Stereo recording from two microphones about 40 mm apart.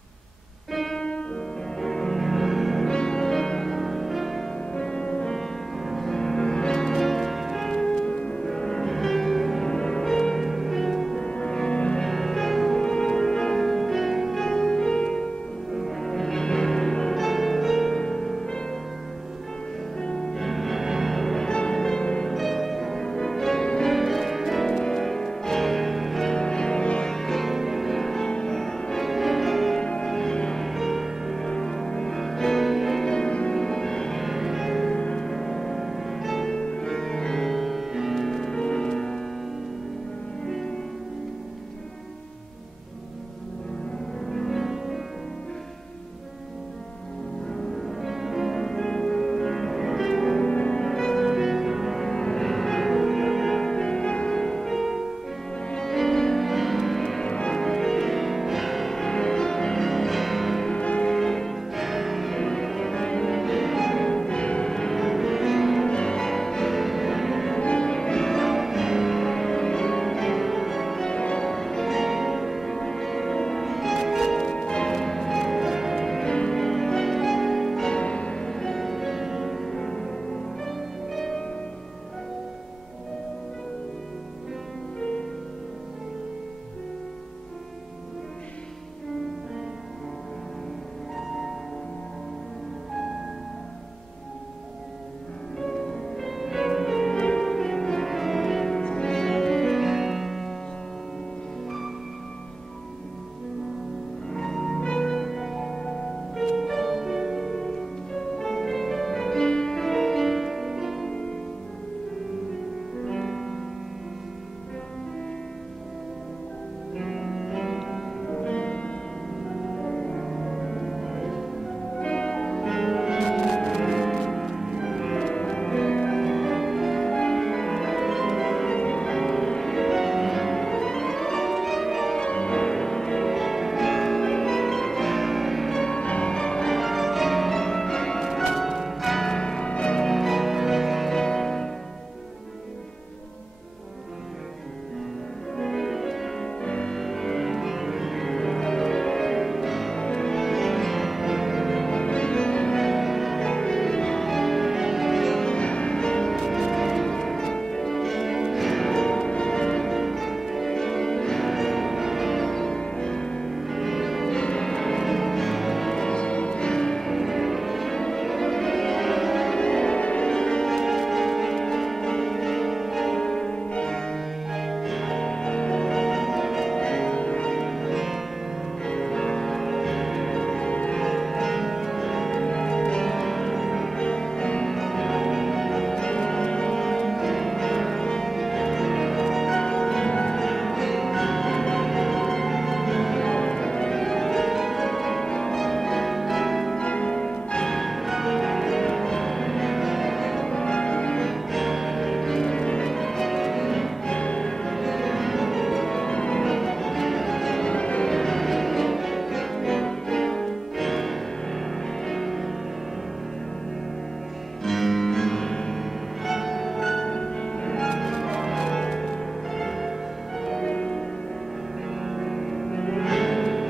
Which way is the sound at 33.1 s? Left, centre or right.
Centre.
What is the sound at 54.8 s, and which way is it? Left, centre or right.
Music, centre.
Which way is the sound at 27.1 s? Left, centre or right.
Centre.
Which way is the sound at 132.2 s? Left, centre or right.
Left.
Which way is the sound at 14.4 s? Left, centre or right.
Centre.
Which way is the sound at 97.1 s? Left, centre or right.
Left.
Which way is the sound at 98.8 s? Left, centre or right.
Left.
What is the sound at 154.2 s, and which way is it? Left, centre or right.
Music, centre.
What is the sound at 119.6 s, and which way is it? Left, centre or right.
Music, centre.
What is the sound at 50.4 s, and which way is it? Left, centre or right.
Music, left.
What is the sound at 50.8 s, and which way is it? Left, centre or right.
Music, centre.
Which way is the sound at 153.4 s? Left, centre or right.
Centre.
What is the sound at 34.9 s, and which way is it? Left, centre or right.
Music, centre.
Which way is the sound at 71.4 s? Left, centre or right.
Centre.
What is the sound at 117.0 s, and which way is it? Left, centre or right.
Music, centre.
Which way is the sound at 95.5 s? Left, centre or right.
Centre.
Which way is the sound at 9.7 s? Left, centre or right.
Centre.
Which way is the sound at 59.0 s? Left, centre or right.
Centre.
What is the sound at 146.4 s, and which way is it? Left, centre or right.
Music, left.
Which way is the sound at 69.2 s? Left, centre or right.
Centre.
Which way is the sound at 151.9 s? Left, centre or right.
Left.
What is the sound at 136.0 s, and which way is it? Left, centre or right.
Music, left.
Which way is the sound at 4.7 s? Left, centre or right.
Left.